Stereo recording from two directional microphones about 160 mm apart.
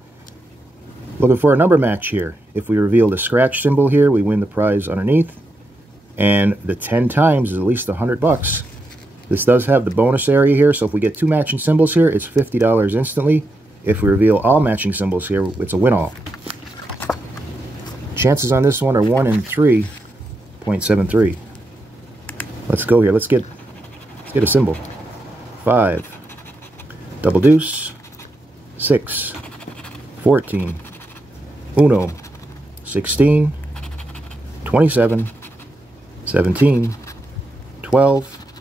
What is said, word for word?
Looking for a number match here. If we reveal the scratch symbol here, we win the prize underneath. And the ten times is at least a hundred bucks. This does have the bonus area here, so if we get two matching symbols here, it's fifty dollars instantly. If we reveal all matching symbols here, it's a win-all. Chances on this one are one in three point seven three. Let's go here. Let's get let's get a symbol. Five, double deuce, six, fourteen, uno, sixteen, twenty-seven, seventeen, twelve,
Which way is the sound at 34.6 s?
10° right (ahead or behind).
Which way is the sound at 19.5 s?
15° right (ahead or behind).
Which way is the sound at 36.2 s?
10° right (ahead or behind).